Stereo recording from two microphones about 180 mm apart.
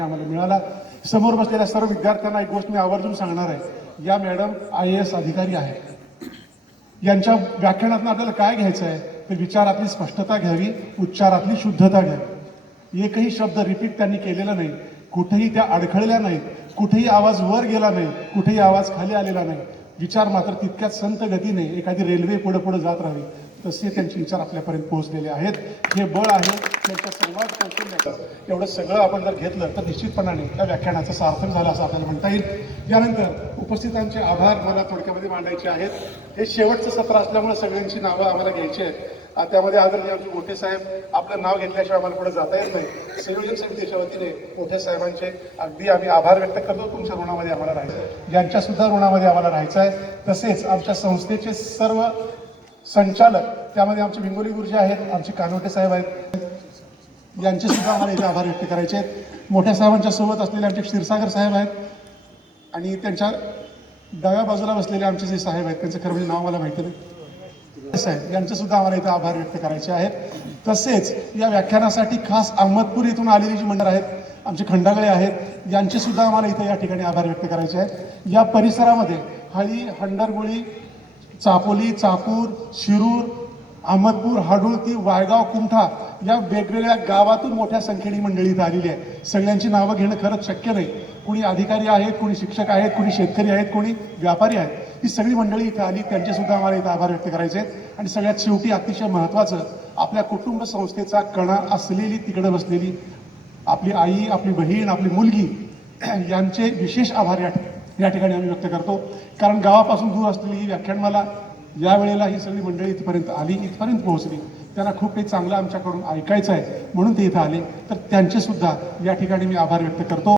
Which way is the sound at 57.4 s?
Centre (ahead or behind).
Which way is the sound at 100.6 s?
25° right (ahead or behind).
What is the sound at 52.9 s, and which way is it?
A man's voice, 30° right (ahead or behind).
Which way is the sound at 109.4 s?
5° right (ahead or behind).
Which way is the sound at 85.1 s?
25° right (ahead or behind).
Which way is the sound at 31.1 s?
45° left (ahead or behind).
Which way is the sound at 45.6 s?
10° right (ahead or behind).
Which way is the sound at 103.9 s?
5° right (ahead or behind).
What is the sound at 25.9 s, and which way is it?
Speech, 70° right (ahead or behind).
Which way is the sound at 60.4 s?
Centre (ahead or behind).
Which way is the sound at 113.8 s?
5° right (ahead or behind).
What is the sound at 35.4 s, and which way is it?
A man's voice, 65° left (ahead or behind).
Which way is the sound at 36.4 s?
45° left (ahead or behind).